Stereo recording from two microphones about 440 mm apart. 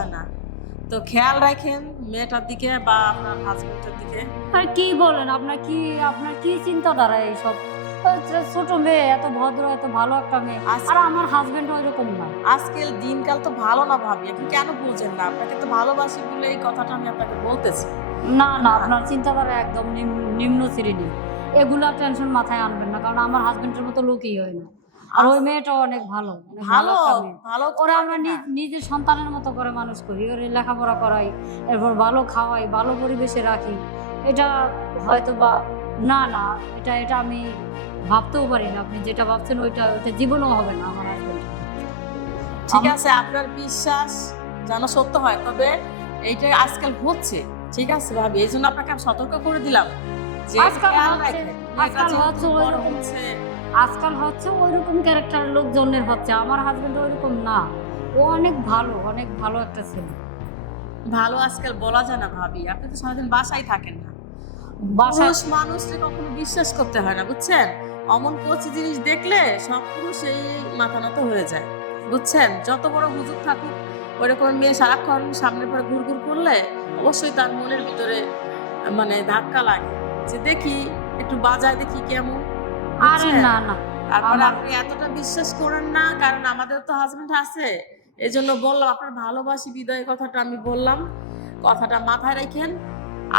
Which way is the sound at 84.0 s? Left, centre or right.
Left.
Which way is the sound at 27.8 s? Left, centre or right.
Right.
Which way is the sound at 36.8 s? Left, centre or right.
Right.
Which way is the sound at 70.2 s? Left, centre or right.
Left.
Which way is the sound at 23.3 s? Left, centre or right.
Right.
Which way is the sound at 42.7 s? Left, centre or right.
Left.